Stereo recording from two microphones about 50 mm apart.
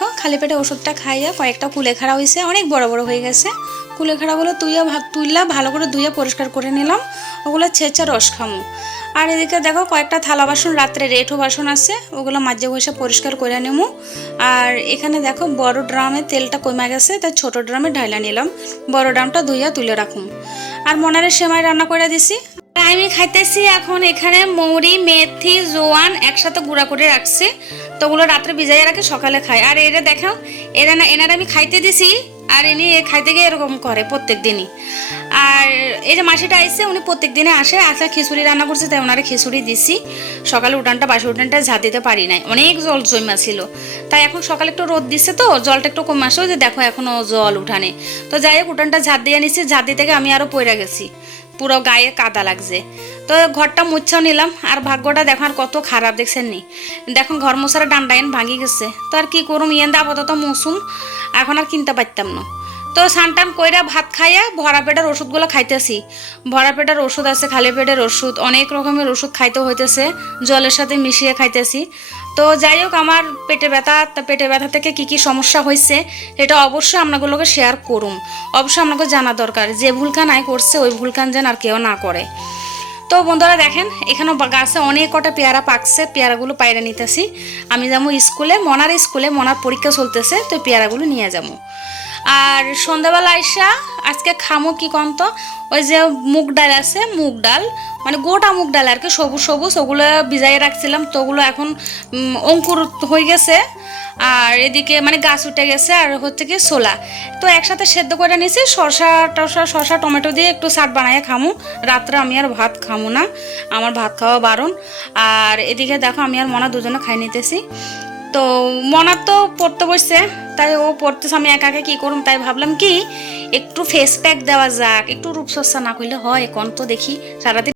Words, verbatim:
খালি পেটে ওষুধটা খাইয়া কয়েকটা কুলেখাড়া হয়েছে, অনেক বড় বড় হয়ে গেছে। কুলেখাড়াগুলো তুইয়া তুললা ভালো করে ধুইয়া পরিষ্কার করে নিলাম, ওগুলো ছেঁচা রস খামো। আর এদিকে দেখো কয়েকটা থালা বাসন রাত্রে রেঠো বাসন আছে, ওগুলো মাঝে বসে পরিষ্কার করে নেবো। আর এখানে দেখো বড় ড্রামে তেলটা কমে গেছে, তাই ছোট ড্রামে ঢাইলা নিলাম, বড় ড্রামটা ধুইয়া তুলে রাখুন। আর মনারে সেমাই রান্না করে দিছি। আমি খাইতেছি এখন এখানে মৌরি মেথি জোয়ান একসাথে গুঁড়া করে রাখছি, তো ওগুলো রাত্রে ভিজাইয়া রাখি, সকালে খাই। আর এরা দেখো এরা না এনারা আমি খাইতে দিছি, আর ইনি খাইতে গিয়ে এরকম করে প্রত্যেক দিনই। আর এই যে মাসিটা আইসে, উনি প্রত্যেক দিনে আসে, আজকে খিচুড়ি রান্না করছে, তাই ওনারা খিচুড়ি দিছি। সকালে উঠানটা বাসি উঠানটা ঝাঁ দিতে পারি নাই, অনেক জল জমা ছিল, তাই এখন সকালে একটু রোদ দিচ্ছে তো জলটা একটু কমে আসে, যে দেখো এখনও জল উঠানে। তো যাই হোক উঠানটা ঝাঁট দিয়ে নিচ্ছি, ঝাঁট দিতে গিয়ে আমি আরও পড়ে গেছি, পুরো গায়ে কাদা লাগছে। তো ঘরটা মুছাও নিলাম। আর ভাগ্যটা দেখো আর কত খারাপ দেখছেন নি, দেখুন ঘর মোছার ডান্ডাইন ভাঙি গেছে। তো আর কি করুম, ইয়েন আপাতত মুসুম, এখন আর কিনতে পারতাম না। তো সানটান কইরা ভাত খাইয়া ভরা পেটের ওষুধগুলো খাইতেছি। ভরা পেটের ওষুধ আছে, খালি পেটের ওষুধ, অনেক রকমের ওষুধ খাইতে হইতেছে, জলের সাথে মিশিয়ে খাইতেছি। তো যাই হোক আমার পেটে ব্যথা, পেটে ব্যথা থেকে কি কি সমস্যা হয়েছে এটা অবশ্যই আপনাগুলোকে শেয়ার করুম, অবশ্যই আপনাকে জানা দরকার। যে ভুলখান আয় করছে ওই ভুলখান যেন আর কেউ না করে। তো বন্ধুরা দেখেন এখানেও গাছে অনেক কটা পেয়ারা পাকছে, পেয়ারাগুলো পায়রা নিতেছি। আমি যাবো স্কুলে, মনার স্কুলে, মনার পরীক্ষা চলতেছে, তো পেয়ারাগুলো নিয়ে যাবো। আর সন্ধ্যাবেলা আইসা আজকে খামো কি কম, তো ওই যে মুগ ডাল আছে, মুগ ডাল মানে গোটা মুগ ডাল আর কি, সবুজ সবুজ, ওগুলো ভিজাইয়ে রাখছিলাম, তো ওগুলো এখন অঙ্কুর হয়ে গেছে। আর এদিকে মানে গাছ উঠে গেছে, আর হচ্ছে কি ছোলা, তো একসাথে সেদ্ধ করে নিয়েছি। শসা টসা শসা টমেটো দিয়ে একটু সাট বানাইয়া খামো, রাত্রে আমি আর ভাত খামো না, আমার ভাত খাওয়া বারণ। আর এদিকে দেখো আমি আর মনা দুজনে খাই নিতেছি। তো মনার তো পড়তে বসছে, তাই ও পড়তেছে, আমি একা একা কী করুম, তাই ভাবলাম কি একটু ফেস প্যাক দেওয়া যাক, একটু রূপচর্চা না করলে হয়, এখন তো দেখি সারাদিন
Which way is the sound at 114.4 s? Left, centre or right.
Right.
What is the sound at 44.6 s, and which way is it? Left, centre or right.
A woman's voice, centre.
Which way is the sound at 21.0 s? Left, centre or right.
Centre.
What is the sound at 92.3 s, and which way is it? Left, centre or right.
A woman's voice, centre.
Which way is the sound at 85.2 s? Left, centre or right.
Right.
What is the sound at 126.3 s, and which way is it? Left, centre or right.
Speech, right.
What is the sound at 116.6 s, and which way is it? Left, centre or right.
A woman's voice, right.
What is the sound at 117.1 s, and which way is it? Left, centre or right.
Speech, right.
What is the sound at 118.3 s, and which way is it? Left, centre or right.
A woman's voice, right.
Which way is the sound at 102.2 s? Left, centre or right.
Centre.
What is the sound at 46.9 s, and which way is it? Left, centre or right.
A woman's voice, centre.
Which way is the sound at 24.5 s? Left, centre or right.
Right.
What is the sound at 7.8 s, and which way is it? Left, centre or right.
A woman's voice, centre.